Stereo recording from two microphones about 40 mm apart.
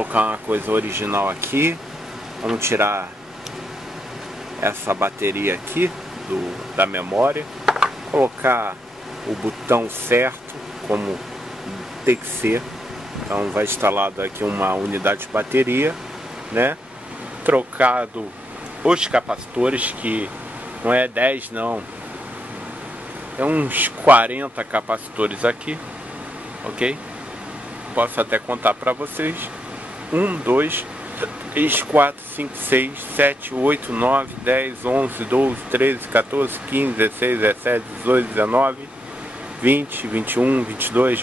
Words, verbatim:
Vou colocar uma coisa original aqui. Vamos tirar essa bateria aqui do, da memória, colocar o botão certo como tem que ser. Então vai instalado aqui uma unidade de bateria, né? Trocado os capacitores, que não é dez não, é uns quarenta capacitores aqui, ok? Posso até contar para vocês: um, dois, três, quatro, cinco, seis, sete, oito, nove, dez, onze, doze, treze, quatorze, quinze, dezesseis, dezessete, dezoito, dezenove, vinte, vinte e um, vinte e dois,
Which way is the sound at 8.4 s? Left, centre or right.
Right.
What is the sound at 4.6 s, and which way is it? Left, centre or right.
Speech, right.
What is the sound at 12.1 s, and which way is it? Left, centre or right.
Speech, right.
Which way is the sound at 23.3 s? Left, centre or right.
Right.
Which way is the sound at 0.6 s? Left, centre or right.
Right.